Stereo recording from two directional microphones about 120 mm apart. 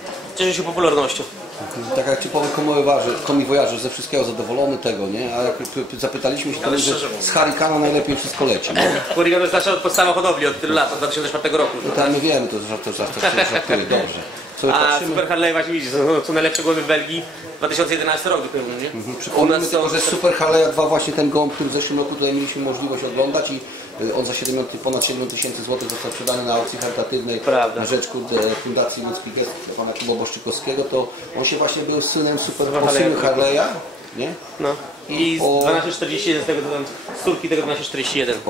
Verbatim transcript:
Cieszy się popularnością. Tak jak typowy komiwojażer, ze wszystkiego zadowolony tego, nie? A jak zapytaliśmy się, to że z Hurricana najlepiej wszystko leci. Hurrican to jest nasza podstawa hodowli od tylu lat, od dwa tysiące czwartego roku. No tak, my wiemy, to żartuje, dobrze. Sobie a Super Harley właśnie widzisz, są, są najlepsze gołębie w Belgii, dwa tysiące jedenasty rok zupełnie, nie? Mhm. Przypomnijmy tego, że Super Harley'a dwa właśnie ten gołąb, który w zeszłym roku tutaj mieliśmy możliwość oglądać i on za ponad siedem tysięcy złotych został sprzedany na aukcji charytatywnej Prawda. na rzecz Fundacji Ludzkich Gest pana Kuba Boszczykowskiego, to on się właśnie był synem Super Harley'a, nie? No. I z dwanaście czterdzieści jeden z tego, z córki tego dwanaście czterdzieści jeden.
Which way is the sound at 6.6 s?
Centre (ahead or behind).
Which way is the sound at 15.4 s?
Centre (ahead or behind).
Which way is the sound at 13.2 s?
Centre (ahead or behind).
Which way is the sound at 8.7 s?
Centre (ahead or behind).